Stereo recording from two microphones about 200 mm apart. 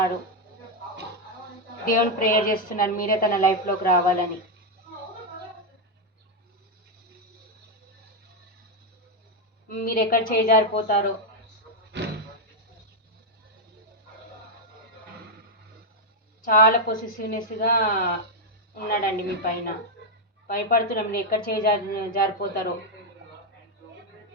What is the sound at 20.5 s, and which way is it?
A woman's voice, 50° left (ahead or behind).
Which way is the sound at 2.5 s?
45° left (ahead or behind).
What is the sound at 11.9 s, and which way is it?
Roar, 65° right (ahead or behind).